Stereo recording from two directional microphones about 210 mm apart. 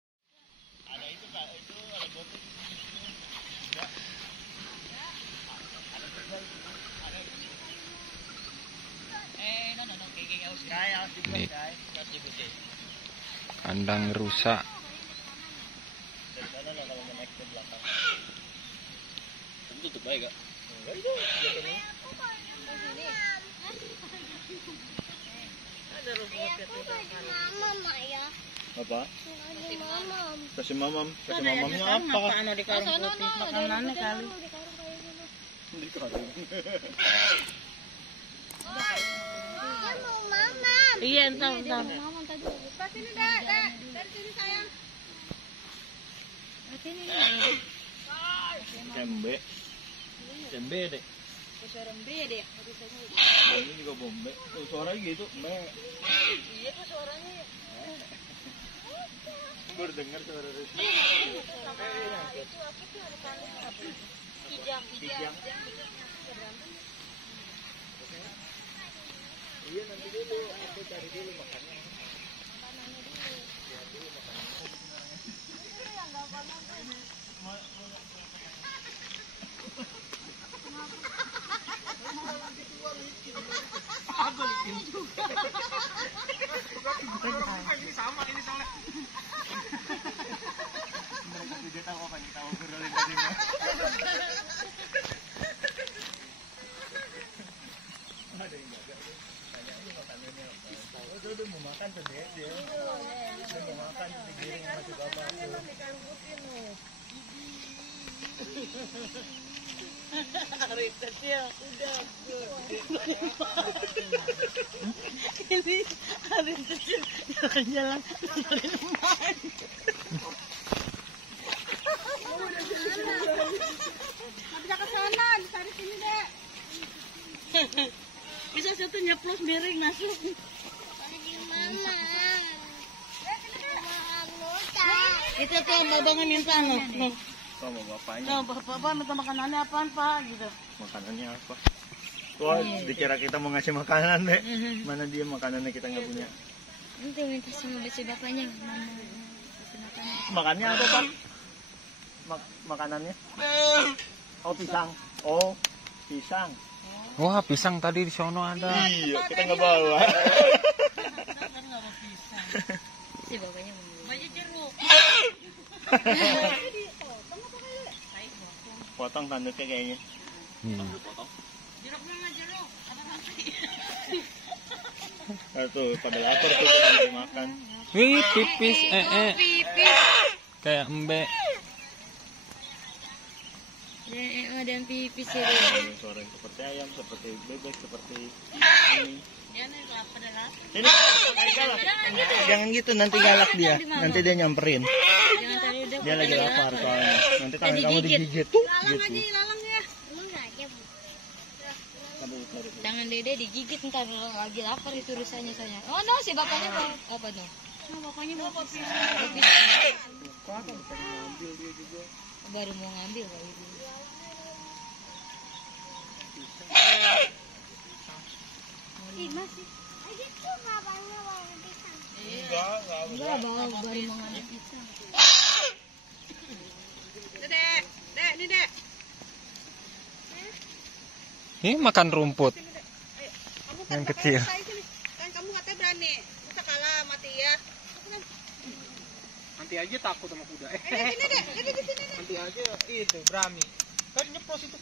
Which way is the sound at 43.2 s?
20° left (ahead or behind).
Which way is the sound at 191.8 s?
50° left (ahead or behind).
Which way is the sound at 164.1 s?
55° left (ahead or behind).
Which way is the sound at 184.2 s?
50° left (ahead or behind).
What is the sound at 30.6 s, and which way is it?
Speech, 50° left (ahead or behind).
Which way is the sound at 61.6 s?
50° left (ahead or behind).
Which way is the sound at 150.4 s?
25° left (ahead or behind).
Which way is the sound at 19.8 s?
45° left (ahead or behind).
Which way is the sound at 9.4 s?
40° left (ahead or behind).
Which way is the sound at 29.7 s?
40° left (ahead or behind).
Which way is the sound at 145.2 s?
15° left (ahead or behind).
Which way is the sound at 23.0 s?
50° left (ahead or behind).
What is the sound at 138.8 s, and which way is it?
A man's voice, 15° left (ahead or behind).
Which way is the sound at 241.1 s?
45° left (ahead or behind).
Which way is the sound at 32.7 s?
35° left (ahead or behind).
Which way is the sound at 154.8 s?
20° left (ahead or behind).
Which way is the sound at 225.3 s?
20° left (ahead or behind).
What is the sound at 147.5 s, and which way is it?
A woman's voice, 50° left (ahead or behind).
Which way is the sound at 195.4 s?
55° left (ahead or behind).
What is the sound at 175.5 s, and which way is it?
Speech, 50° left (ahead or behind).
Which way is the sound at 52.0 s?
30° left (ahead or behind).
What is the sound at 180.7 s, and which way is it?
Speech, centre (ahead or behind).